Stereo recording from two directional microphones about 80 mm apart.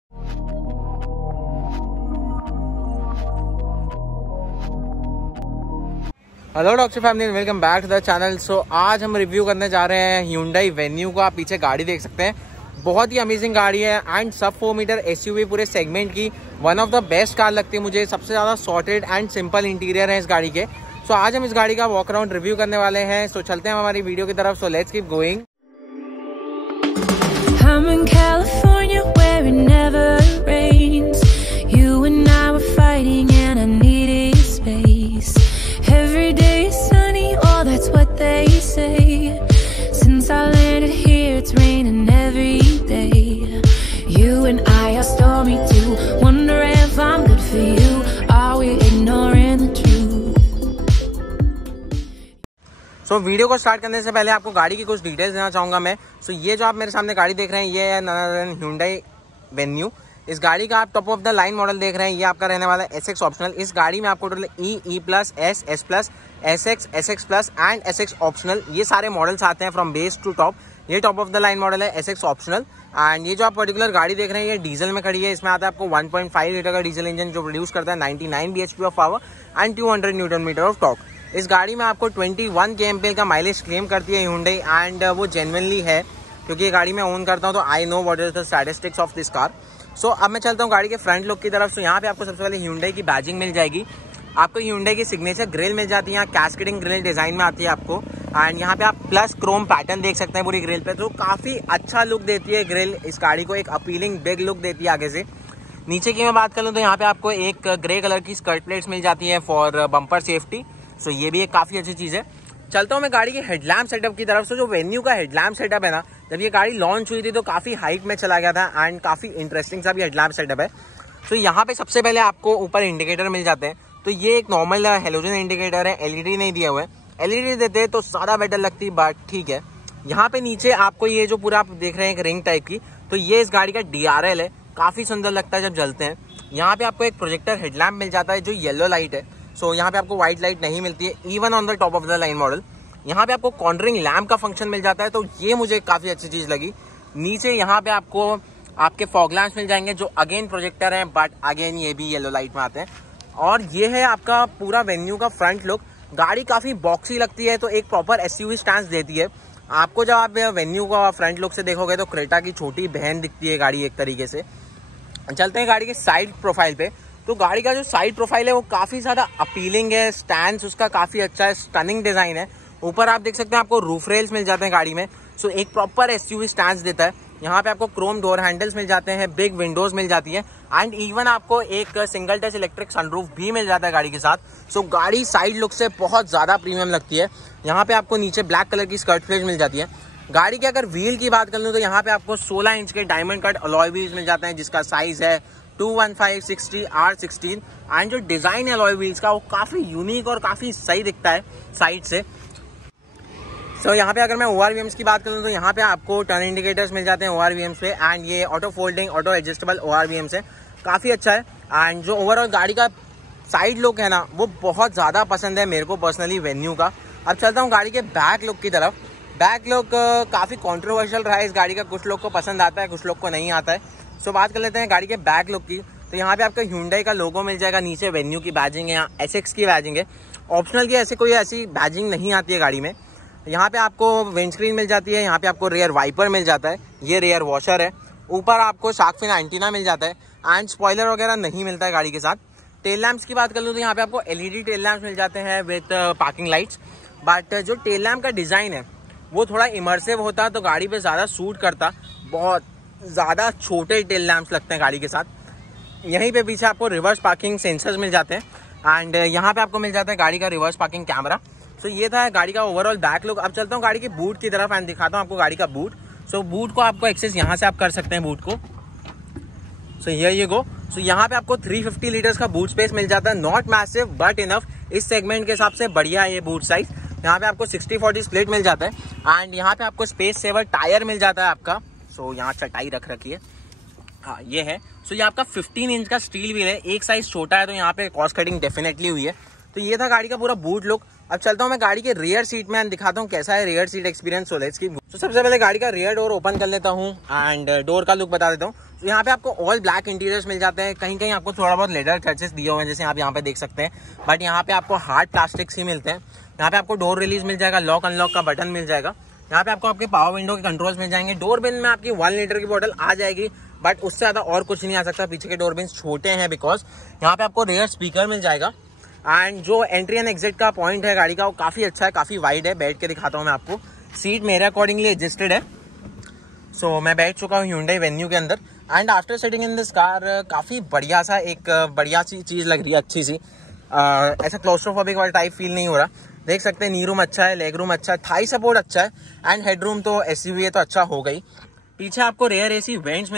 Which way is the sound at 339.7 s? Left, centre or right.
Right.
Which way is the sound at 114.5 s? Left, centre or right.
Right.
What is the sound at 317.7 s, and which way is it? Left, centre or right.
Speech, right.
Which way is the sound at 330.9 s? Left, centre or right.
Right.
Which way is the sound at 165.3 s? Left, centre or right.
Right.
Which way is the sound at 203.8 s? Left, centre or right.
Right.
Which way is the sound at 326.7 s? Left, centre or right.
Right.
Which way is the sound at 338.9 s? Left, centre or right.
Right.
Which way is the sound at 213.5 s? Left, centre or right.
Right.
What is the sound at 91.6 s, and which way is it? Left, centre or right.
Speech, right.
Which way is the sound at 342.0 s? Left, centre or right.
Right.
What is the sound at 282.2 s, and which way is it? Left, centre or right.
Speech, right.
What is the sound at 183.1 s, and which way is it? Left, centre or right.
A man's voice, right.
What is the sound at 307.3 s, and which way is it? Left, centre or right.
A man's voice, right.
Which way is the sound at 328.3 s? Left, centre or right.
Right.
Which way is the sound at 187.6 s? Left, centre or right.
Right.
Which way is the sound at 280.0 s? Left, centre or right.
Right.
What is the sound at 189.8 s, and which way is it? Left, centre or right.
Speech, right.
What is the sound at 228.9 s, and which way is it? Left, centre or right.
A man's voice, right.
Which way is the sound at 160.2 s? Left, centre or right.
Right.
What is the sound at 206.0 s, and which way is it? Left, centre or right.
Speech, right.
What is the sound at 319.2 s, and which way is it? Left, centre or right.
A man's voice, right.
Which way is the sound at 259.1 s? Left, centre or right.
Right.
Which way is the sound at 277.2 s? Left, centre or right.
Right.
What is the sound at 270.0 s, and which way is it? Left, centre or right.
Speech, right.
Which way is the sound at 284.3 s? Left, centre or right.
Centre.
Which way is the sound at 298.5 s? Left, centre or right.
Right.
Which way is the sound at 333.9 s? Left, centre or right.
Right.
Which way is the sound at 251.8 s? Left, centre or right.
Right.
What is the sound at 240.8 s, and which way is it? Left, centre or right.
A man's voice, right.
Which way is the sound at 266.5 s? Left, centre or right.
Centre.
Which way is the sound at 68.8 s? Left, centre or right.
Right.